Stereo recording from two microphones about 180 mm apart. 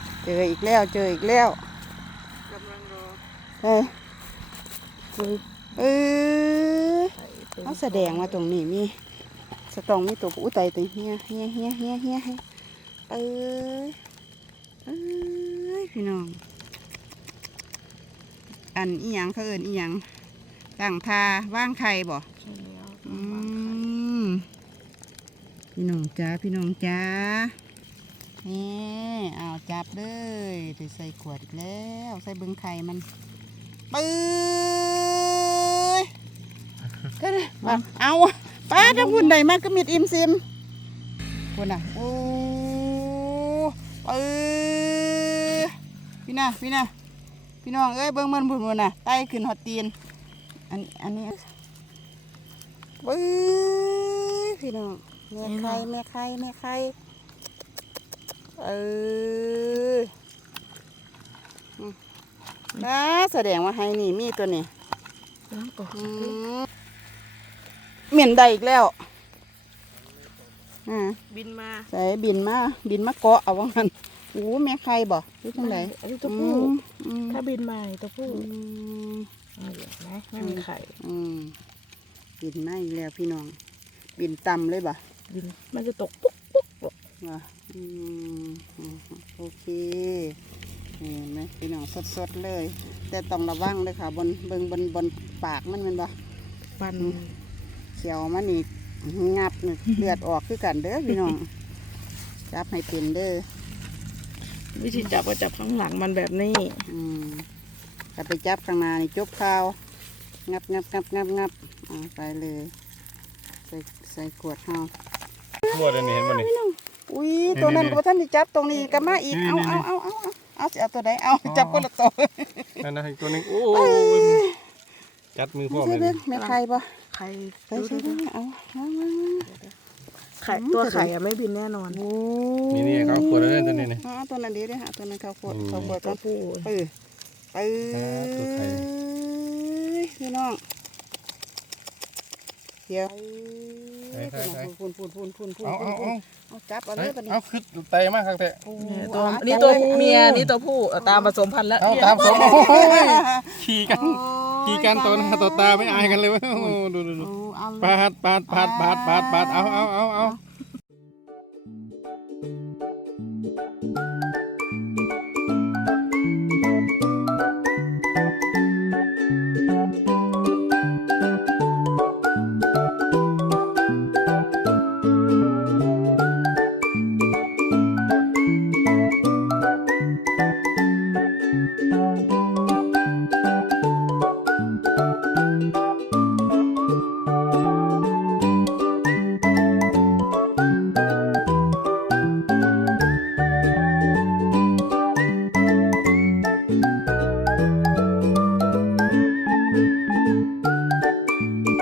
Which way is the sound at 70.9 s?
10° left (ahead or behind).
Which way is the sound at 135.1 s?
5° left (ahead or behind).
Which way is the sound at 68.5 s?
Centre (ahead or behind).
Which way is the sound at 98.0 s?
20° left (ahead or behind).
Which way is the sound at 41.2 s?
10° right (ahead or behind).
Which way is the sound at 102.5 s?
20° left (ahead or behind).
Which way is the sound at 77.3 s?
20° left (ahead or behind).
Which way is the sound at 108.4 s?
20° left (ahead or behind).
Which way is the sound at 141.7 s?
5° left (ahead or behind).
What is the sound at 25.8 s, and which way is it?
Speech, 5° left (ahead or behind).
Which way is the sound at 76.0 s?
35° left (ahead or behind).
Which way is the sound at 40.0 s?
20° left (ahead or behind).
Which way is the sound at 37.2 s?
5° left (ahead or behind).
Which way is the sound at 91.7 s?
15° left (ahead or behind).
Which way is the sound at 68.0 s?
10° right (ahead or behind).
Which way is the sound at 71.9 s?
20° left (ahead or behind).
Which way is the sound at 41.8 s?
15° right (ahead or behind).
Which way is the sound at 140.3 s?
5° left (ahead or behind).